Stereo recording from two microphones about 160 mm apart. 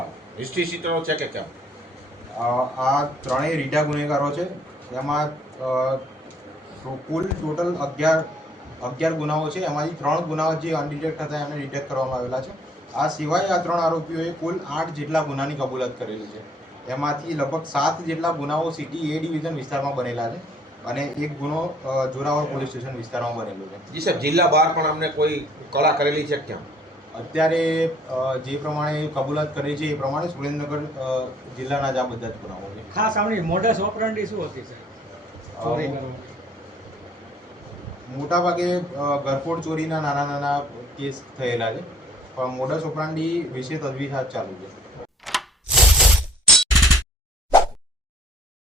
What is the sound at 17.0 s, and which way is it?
A man's voice, 5° right (ahead or behind).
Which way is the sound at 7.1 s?
Centre (ahead or behind).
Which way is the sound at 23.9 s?
80° right.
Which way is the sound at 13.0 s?
Centre (ahead or behind).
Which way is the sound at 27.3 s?
5° right (ahead or behind).